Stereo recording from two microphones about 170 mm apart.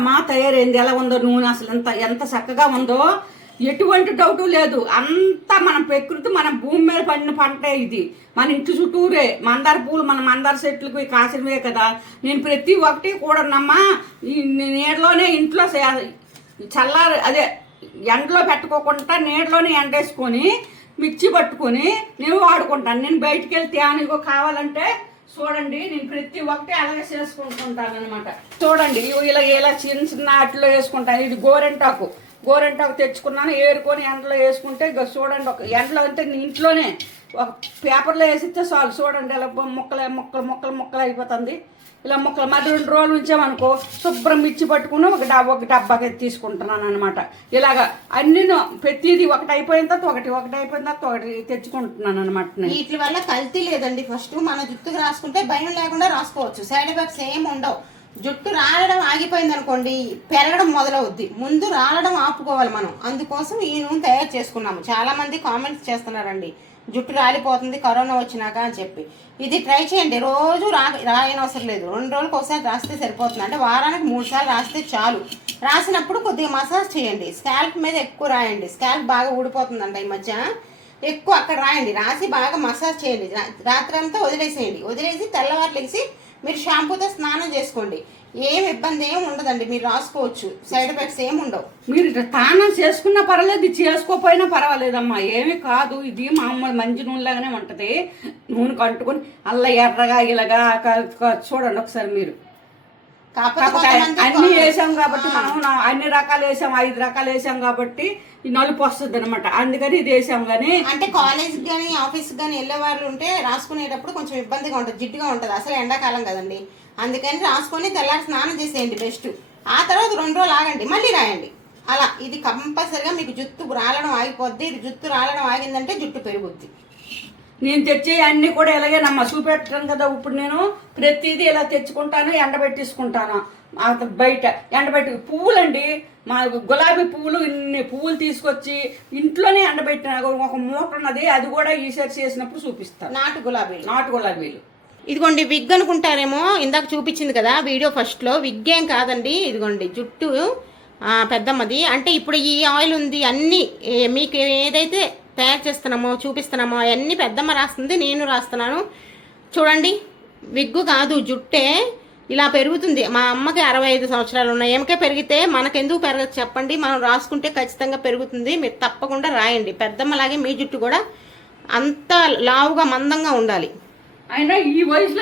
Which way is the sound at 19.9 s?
15° right (ahead or behind).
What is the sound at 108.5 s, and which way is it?
A woman's voice, 15° right (ahead or behind).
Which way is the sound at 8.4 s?
15° right (ahead or behind).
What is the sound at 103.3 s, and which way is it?
A woman's voice, 20° right (ahead or behind).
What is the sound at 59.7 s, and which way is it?
Speech, 20° right (ahead or behind).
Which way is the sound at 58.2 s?
20° right (ahead or behind).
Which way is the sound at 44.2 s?
20° right (ahead or behind).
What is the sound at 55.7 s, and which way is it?
Speech, 20° right (ahead or behind).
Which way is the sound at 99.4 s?
15° right (ahead or behind).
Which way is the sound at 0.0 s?
15° right (ahead or behind).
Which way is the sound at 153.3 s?
5° left (ahead or behind).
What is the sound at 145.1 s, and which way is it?
A woman's voice, centre (ahead or behind).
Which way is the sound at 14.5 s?
15° right (ahead or behind).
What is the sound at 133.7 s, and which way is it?
A woman's voice, 20° right (ahead or behind).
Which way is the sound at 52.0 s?
15° right (ahead or behind).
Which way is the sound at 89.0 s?
20° right (ahead or behind).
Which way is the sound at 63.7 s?
15° right (ahead or behind).